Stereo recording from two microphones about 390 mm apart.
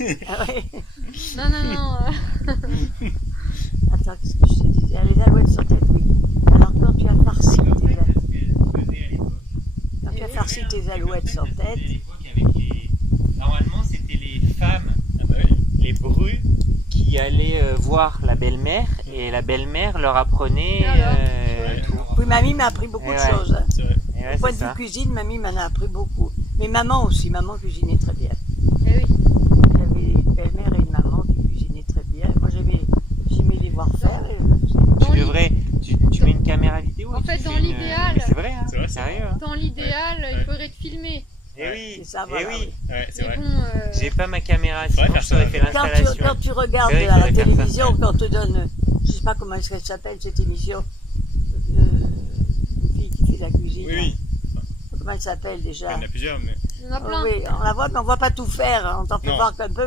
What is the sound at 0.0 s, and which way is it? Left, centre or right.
Speech, centre.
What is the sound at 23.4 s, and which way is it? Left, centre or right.
Speech, centre.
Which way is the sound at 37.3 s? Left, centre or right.
Centre.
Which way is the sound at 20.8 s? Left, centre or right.
Centre.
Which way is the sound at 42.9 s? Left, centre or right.
Left.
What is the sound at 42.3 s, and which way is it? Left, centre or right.
Speech, centre.